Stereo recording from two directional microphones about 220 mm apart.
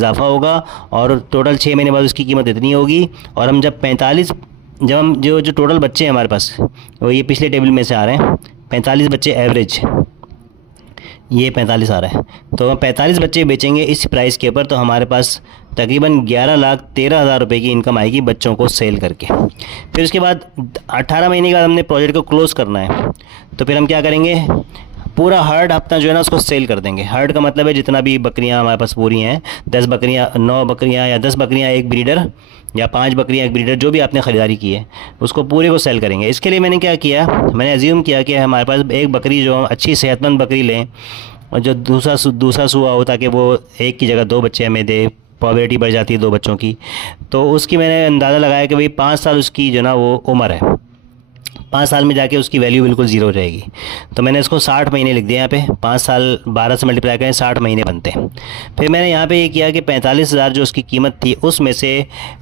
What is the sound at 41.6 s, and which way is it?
Speech, 50° right (ahead or behind).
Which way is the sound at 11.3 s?
50° right (ahead or behind).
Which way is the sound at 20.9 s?
50° right (ahead or behind).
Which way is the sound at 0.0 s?
50° right (ahead or behind).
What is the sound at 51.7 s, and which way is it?
Speech, 50° right (ahead or behind).